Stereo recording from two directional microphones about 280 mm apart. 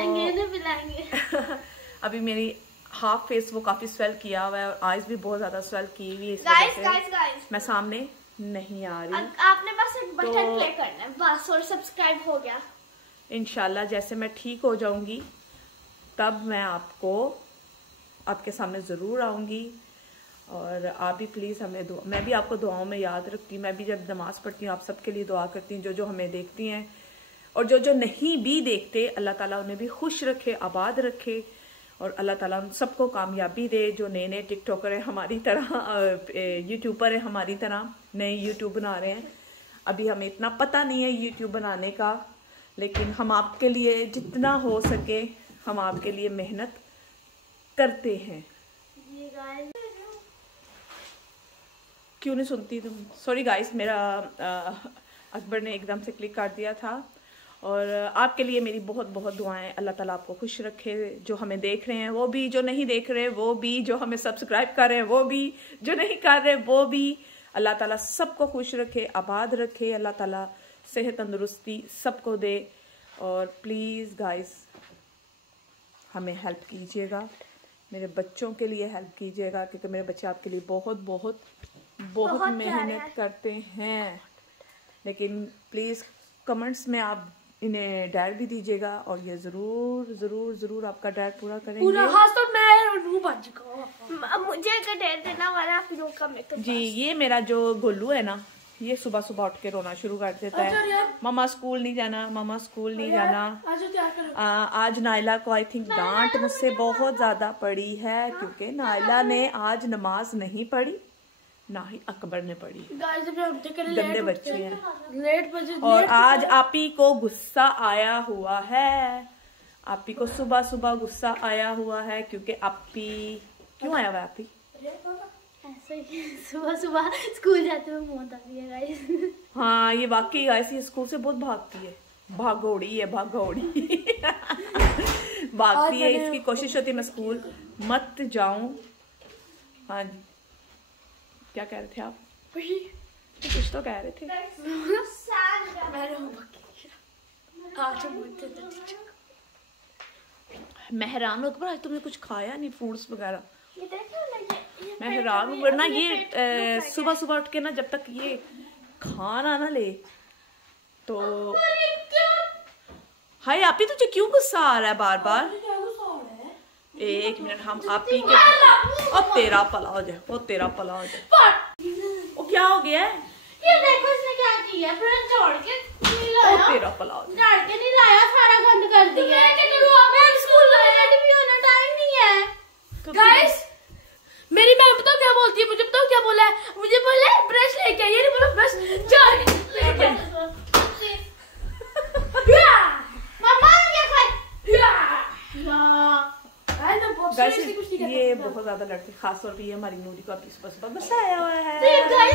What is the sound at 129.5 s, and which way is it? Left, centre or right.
A woman's voice, centre.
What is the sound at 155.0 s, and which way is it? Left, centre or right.
Speech, centre.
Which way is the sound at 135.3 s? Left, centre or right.
Centre.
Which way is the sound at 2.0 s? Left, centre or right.
Centre.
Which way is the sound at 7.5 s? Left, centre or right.
Centre.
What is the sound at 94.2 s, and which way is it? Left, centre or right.
A woman's voice, centre.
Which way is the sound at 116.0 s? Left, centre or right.
Centre.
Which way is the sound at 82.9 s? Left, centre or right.
Centre.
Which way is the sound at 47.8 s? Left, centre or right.
Centre.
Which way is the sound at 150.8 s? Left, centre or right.
Centre.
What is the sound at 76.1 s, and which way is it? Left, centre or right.
Speech, centre.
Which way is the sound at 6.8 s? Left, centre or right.
Centre.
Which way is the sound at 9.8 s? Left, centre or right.
Centre.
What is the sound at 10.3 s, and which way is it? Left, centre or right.
A woman's voice, centre.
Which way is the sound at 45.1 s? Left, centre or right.
Centre.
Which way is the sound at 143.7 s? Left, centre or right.
Centre.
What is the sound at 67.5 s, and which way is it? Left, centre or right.
Speech, centre.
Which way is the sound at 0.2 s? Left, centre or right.
Centre.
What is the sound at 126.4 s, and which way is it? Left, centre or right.
A woman's voice, centre.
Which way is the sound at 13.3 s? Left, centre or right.
Centre.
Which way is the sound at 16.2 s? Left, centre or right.
Centre.